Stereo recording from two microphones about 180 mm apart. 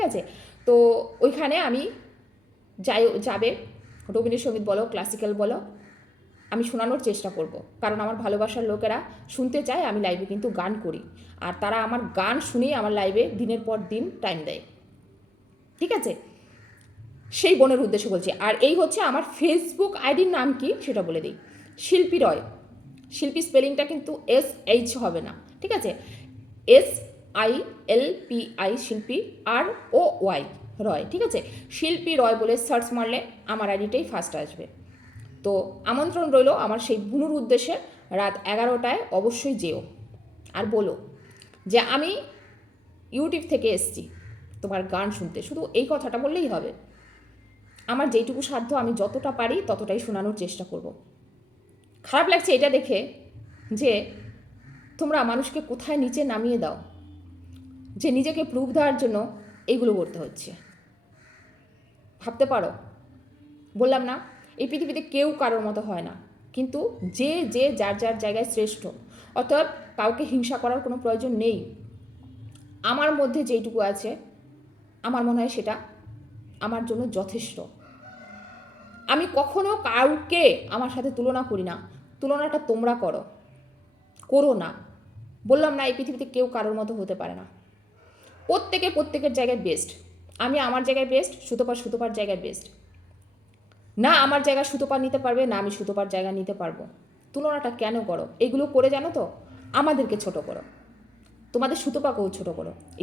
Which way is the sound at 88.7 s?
45° right (ahead or behind).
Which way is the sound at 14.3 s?
40° right (ahead or behind).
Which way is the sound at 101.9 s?
Centre (ahead or behind).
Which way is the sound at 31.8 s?
Centre (ahead or behind).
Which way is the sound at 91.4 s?
40° right (ahead or behind).